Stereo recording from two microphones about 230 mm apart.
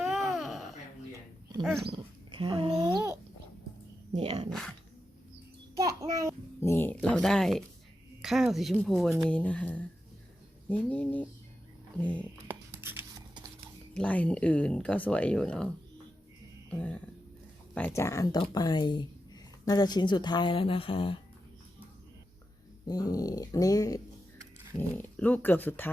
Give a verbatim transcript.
ค่ะนี่อ่านนี่เราได้ข้าวสีชมพูอันนี้นะคะนี่นี่นี่นี่ลายอื่นๆก็สวยอยู่เนาะไปจากอันต่อไปน่าจะชิ้นสุดท้ายแล้วนะคะนี่นี่นี่ลูกเกือบสุดท้าย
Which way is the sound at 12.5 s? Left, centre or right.
Centre.